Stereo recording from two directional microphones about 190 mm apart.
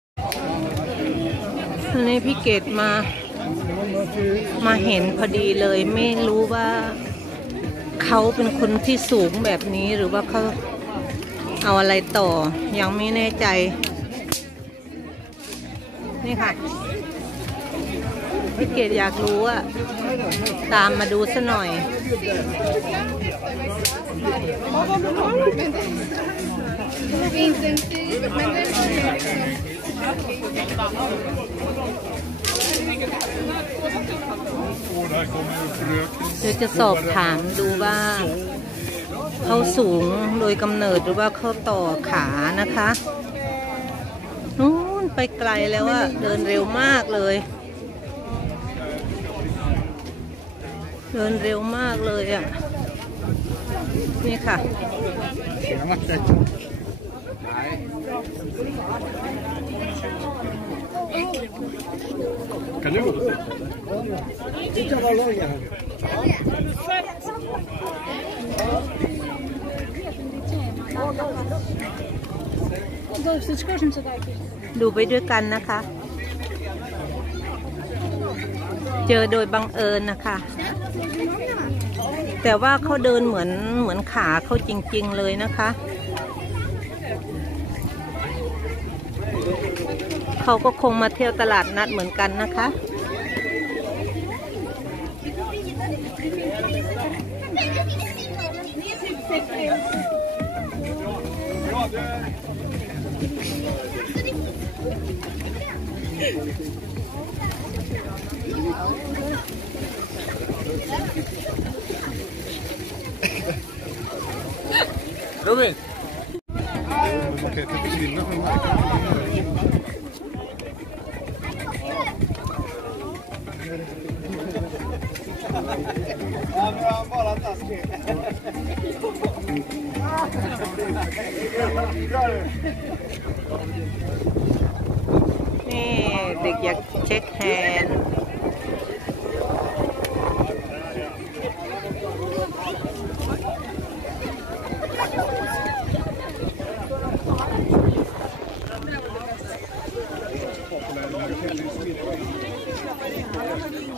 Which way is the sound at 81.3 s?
55° left (ahead or behind).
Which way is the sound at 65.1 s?
55° left (ahead or behind).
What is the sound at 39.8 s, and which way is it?
Speech, 5° left (ahead or behind).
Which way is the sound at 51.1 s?
Centre (ahead or behind).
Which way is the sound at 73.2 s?
65° left (ahead or behind).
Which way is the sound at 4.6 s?
5° left (ahead or behind).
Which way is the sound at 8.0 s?
Centre (ahead or behind).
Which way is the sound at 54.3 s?
10° left (ahead or behind).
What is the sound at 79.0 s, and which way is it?
Speech, 5° left (ahead or behind).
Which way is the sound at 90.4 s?
5° left (ahead or behind).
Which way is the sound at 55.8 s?
60° left (ahead or behind).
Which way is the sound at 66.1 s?
50° left (ahead or behind).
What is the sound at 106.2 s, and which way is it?
Music, 50° left (ahead or behind).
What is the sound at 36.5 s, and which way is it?
Speech, 5° left (ahead or behind).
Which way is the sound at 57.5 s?
60° left (ahead or behind).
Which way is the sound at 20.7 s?
Centre (ahead or behind).